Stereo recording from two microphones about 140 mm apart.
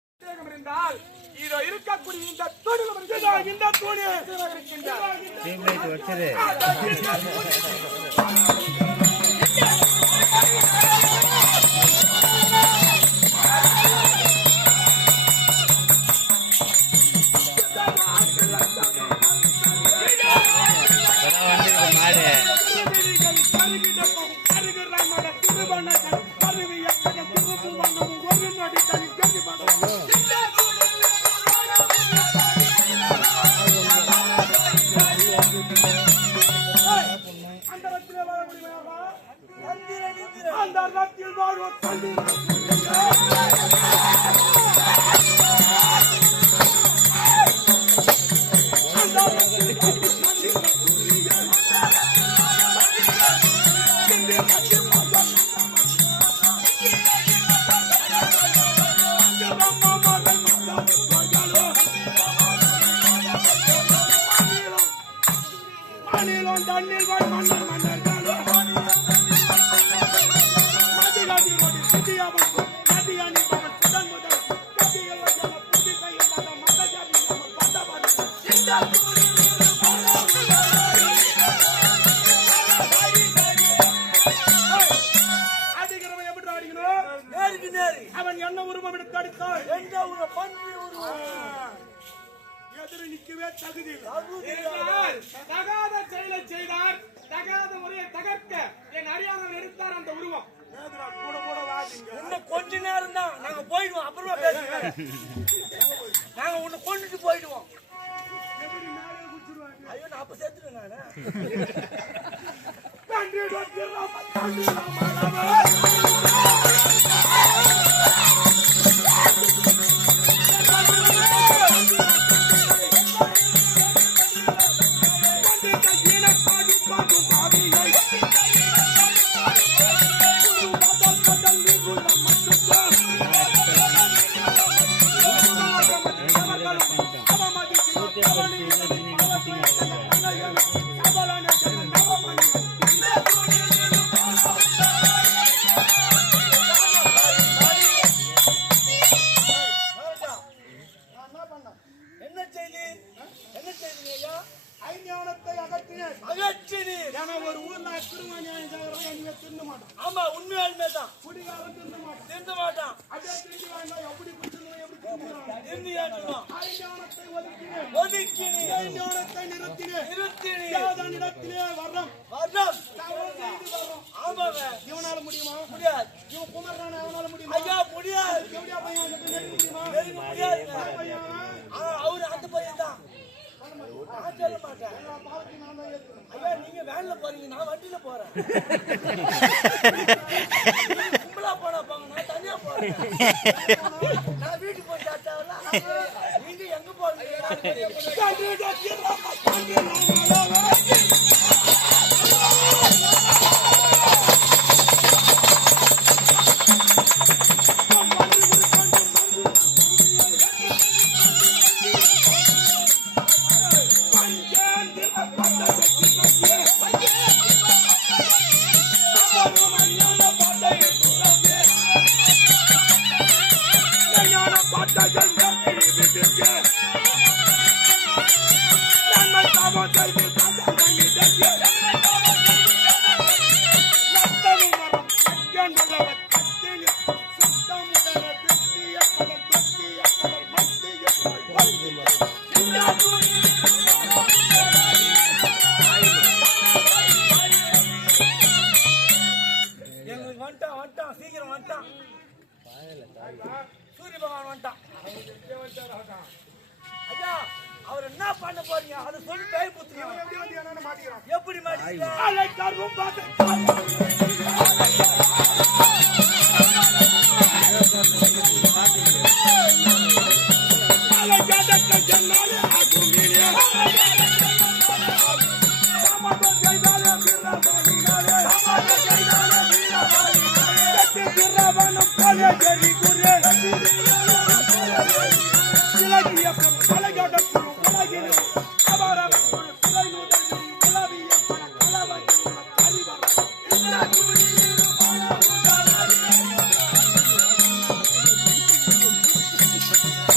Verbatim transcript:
இதோ இருக்கக்கூடிய இந்த தூண் இந்த தூண் வச்சது அவன் என்ன உருவம் எடுத்து அடித்தான் என்ற ஒரு பண்பு எதிரி நிற்கவே தகுதி தகாத செயலை செய்தார் தகாத முறையை தகர்க்க என் அறியாமல் எடுத்தார் அந்த உருவம் கூட கூட இன்னும் கொஞ்ச நேரம் தான் நாங்க போயிடுவோம் அப்புறமா பேசுவோம் நாங்க உன்னை கொண்டுட்டு போயிடுவோம் ஐயோ நான் அப்ப சேர்த்துட்டேன் நானு என்ன செய்தி என்ன செய்தி ஐயா? ஐஞானத்தை அகற்றினர் அகற்றினீர். ஏன்னா ஒரு ஊர்ல திரும்ப நியாயம் செய்யறவங்க எங்க திருந்த மாட்டோம். ஆமா, உண்மையாலுமே தான். குடிகாரன் திருந்த மாட்டான் திருந்த மாட்டான் அப்படியே திரும்பி வாங்க. எப்படி குடிச்சணும் எப்படி திருந்தியாடுவான். ஐஞானத்தை ஒதுக்கினீர் ஒதுக்கினீர். ஐஞானத்தை நிறுத்தினீர் நிறுத்தினீர். யாத நிலத்திலே வர்றம் வர்றம் தவறு செய்து வர்றம். ஆமாங்க, இவனால முடியுமா? முடியாது. இவன் குமரன் அவனால முடியுமா? ஐயா முடியாது. எப்படியா பையன் நெருங்க முடியுமா? நெருங்க முடியாது. அவரு அந்த பையன் தான். நான் சொல்ல மாட்டேன். ஐயா நீங்க வேன்ல போறீங்க, நான் வண்டியில போறேன். கும்பலா போனா போங்க, நான் தனியா போறேன். நான் வீட்டுக்கு போய் சாப்பிட்டா நீங்க எங்க போறீங்க? சீக்கிரம் வந்துட்டான். சூரிய பகவான் வந்துட்டான். ஐயா அவர் என்ன பண்ண போறீங்க அதை சொல்லி பேய் புத்துறீங்க. எப்படி மாட்டீங்க?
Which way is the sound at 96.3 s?
55° right (ahead or behind).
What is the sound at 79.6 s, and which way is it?
Music, 20° left (ahead or behind).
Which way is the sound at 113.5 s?
15° left (ahead or behind).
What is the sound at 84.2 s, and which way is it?
Music, 25° left (ahead or behind).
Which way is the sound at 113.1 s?
Centre (ahead or behind).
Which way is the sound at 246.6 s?
15° left (ahead or behind).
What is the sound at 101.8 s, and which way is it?
A man's voice, centre (ahead or behind).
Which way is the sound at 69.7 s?
20° left (ahead or behind).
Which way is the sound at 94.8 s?
55° right (ahead or behind).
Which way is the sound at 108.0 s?
20° left (ahead or behind).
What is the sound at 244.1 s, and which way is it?
Music, centre (ahead or behind).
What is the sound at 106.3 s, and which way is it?
A man's voice, centre (ahead or behind).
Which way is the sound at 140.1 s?
15° left (ahead or behind).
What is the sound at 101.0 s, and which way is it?
Music, 15° left (ahead or behind).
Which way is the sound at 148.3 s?
5° left (ahead or behind).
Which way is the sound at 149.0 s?
45° left (ahead or behind).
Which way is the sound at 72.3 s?
30° left (ahead or behind).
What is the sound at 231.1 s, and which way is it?
Music, centre (ahead or behind).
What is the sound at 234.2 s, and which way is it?
Music, centre (ahead or behind).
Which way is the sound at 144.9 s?
15° left (ahead or behind).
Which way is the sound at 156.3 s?
35° left (ahead or behind).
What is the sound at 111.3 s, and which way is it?
Speech, 90° right.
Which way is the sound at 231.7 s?
10° left (ahead or behind).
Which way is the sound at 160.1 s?
Centre (ahead or behind).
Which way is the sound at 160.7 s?
15° left (ahead or behind).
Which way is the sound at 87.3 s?
Centre (ahead or behind).